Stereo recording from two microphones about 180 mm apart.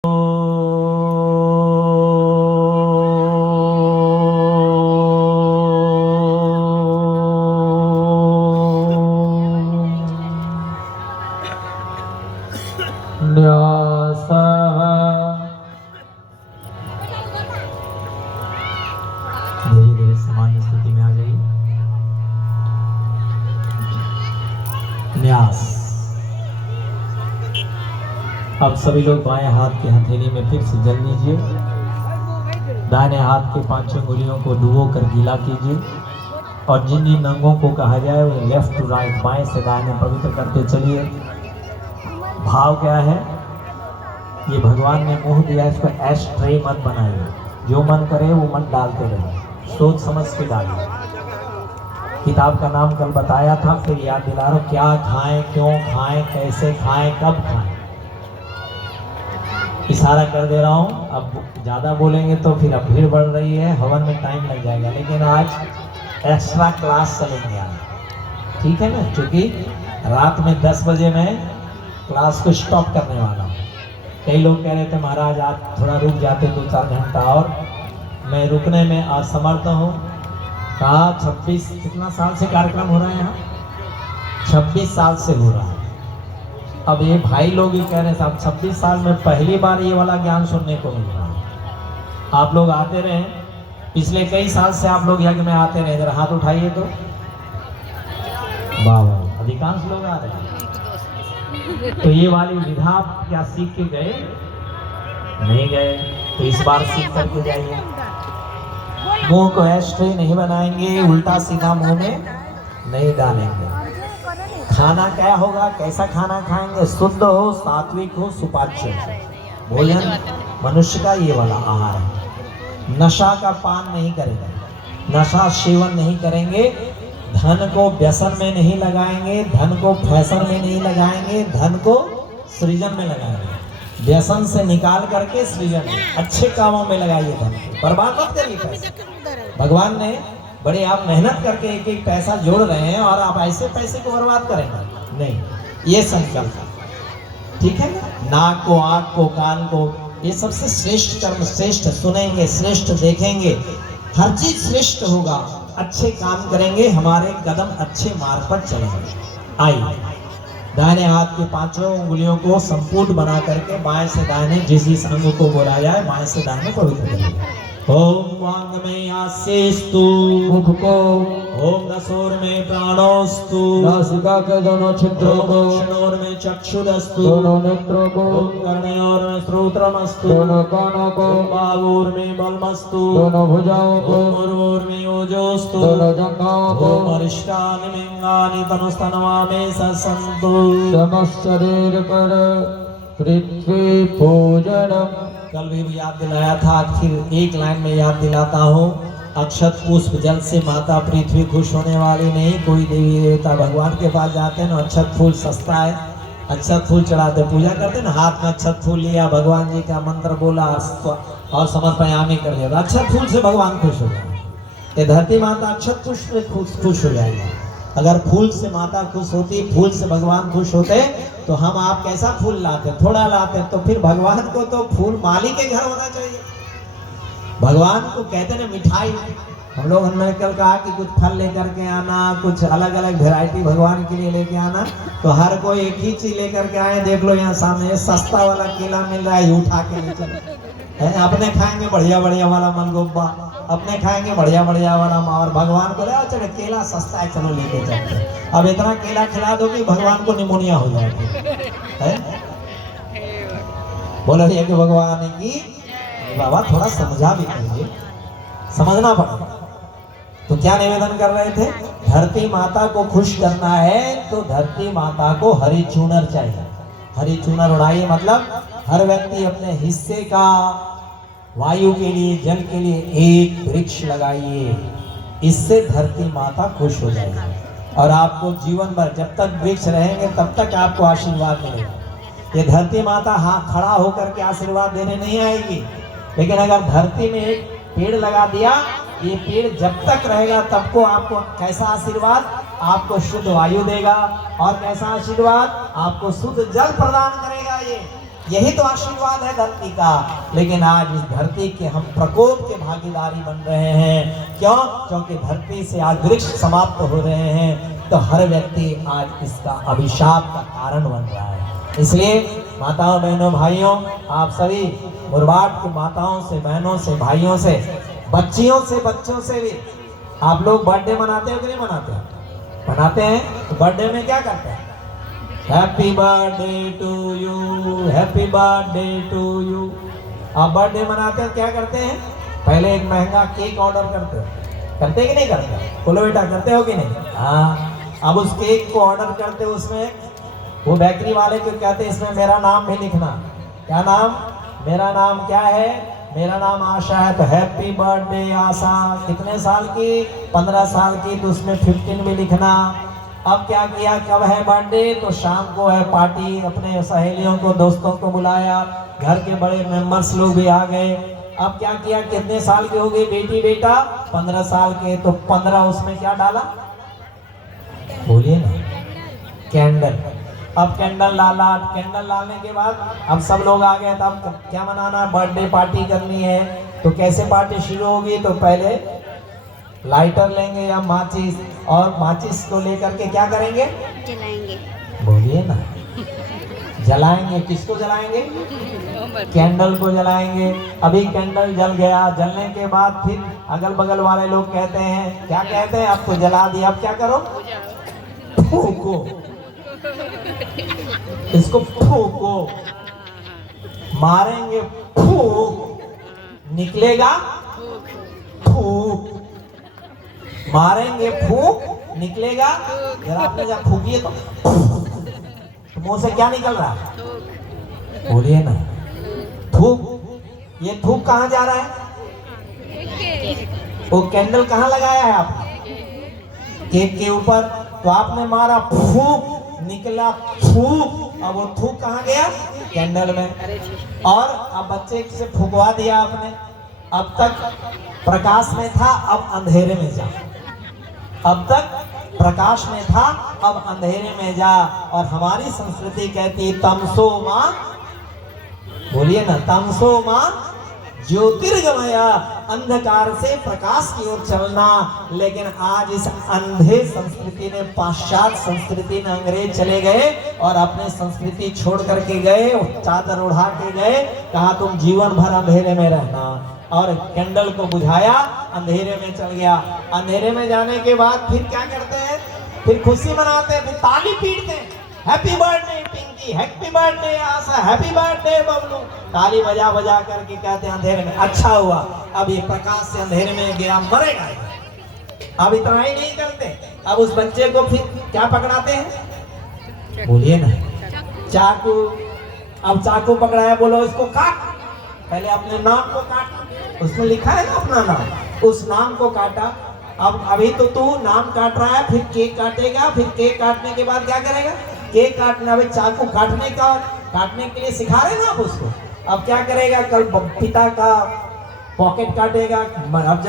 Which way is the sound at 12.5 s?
70° right (ahead or behind).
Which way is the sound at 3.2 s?
30° left (ahead or behind).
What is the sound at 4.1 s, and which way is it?
Humming, 25° left (ahead or behind).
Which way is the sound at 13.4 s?
30° left (ahead or behind).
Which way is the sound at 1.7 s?
25° left (ahead or behind).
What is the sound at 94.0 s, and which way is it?
A man's voice, 20° left (ahead or behind).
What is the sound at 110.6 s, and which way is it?
Speech, 40° right (ahead or behind).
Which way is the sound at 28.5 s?
40° left (ahead or behind).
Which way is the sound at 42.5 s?
25° left (ahead or behind).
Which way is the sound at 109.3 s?
25° right (ahead or behind).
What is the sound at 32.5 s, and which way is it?
A man's voice, 25° left (ahead or behind).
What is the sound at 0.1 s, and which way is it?
Mantra, 25° left (ahead or behind).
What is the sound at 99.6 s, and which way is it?
Speech, 40° left (ahead or behind).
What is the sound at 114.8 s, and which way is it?
A man's voice, 45° right (ahead or behind).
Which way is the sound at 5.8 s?
5° left (ahead or behind).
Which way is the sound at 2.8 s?
25° left (ahead or behind).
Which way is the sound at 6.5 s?
25° left (ahead or behind).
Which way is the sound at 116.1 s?
10° left (ahead or behind).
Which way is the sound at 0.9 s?
15° left (ahead or behind).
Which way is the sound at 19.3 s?
25° left (ahead or behind).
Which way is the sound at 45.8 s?
35° left (ahead or behind).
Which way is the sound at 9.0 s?
5° left (ahead or behind).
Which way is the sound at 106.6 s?
50° left (ahead or behind).